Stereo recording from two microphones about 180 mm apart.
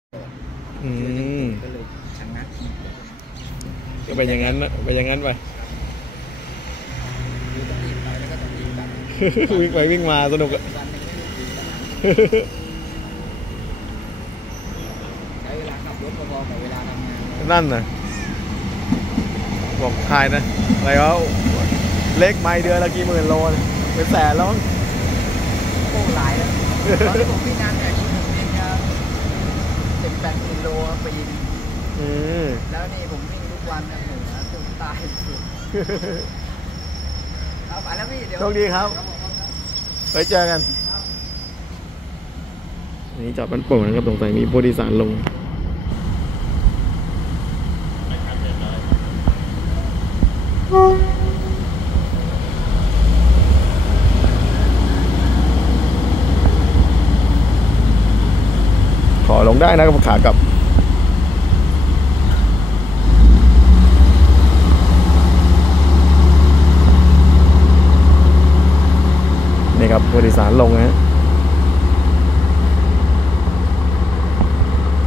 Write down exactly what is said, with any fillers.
อืมก็เลยชะงักก็เป็นอย่างนั้นนะเป็นอย่างนั้นไปวิ่งไปวิ่งมาสนุกอะใช้เวลาขับรถพอๆกับเวลาทำงานนั่นน่ะบอกขายนะอะไรวะเล็กไม่เดือนละกี่หมื่นโลเป็นแสนแล้วโอ้หลายแล้วตอนที่ผมวิ่งงานแบบนี้ผมวิ่งเจ็ดแปดหมื่นโลปีนึงแล้วนี่ผมวิ่งทุกวันนะผมนะจนตายสุดเอาไปแล้วพี่เดี๋ยวโชคดีครับไปเจอกันอันนี้จอดบ้านโป่งนะครับตรงใส่มีผู้โดยสารลงขอลงได้นะครับขากลับนี่ครับผู้โดยสารลงนะ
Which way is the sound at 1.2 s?
55° left (ahead or behind).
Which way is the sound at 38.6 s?
5° right (ahead or behind).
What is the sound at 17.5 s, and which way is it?
Speech, 20° left (ahead or behind).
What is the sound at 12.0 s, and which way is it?
Speech, 40° left (ahead or behind).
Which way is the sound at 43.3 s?
Centre (ahead or behind).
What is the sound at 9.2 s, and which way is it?
Speech, 40° left (ahead or behind).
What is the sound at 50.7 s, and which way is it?
Speech, 5° left (ahead or behind).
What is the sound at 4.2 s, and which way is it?
Speech, 45° left (ahead or behind).